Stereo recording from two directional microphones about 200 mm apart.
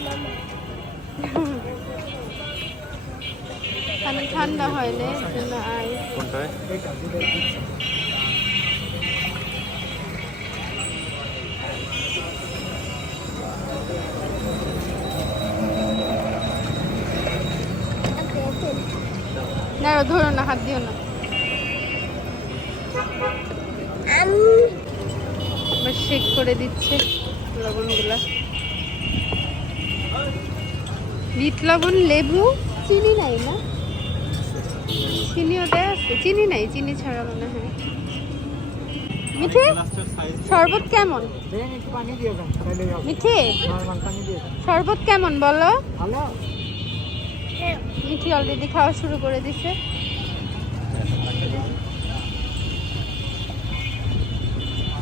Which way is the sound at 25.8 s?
Centre (ahead or behind).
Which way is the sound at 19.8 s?
Centre (ahead or behind).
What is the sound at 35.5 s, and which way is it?
Speech, centre (ahead or behind).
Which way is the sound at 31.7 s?
Centre (ahead or behind).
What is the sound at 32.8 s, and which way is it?
Speech, 15° left (ahead or behind).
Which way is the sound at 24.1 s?
45° left (ahead or behind).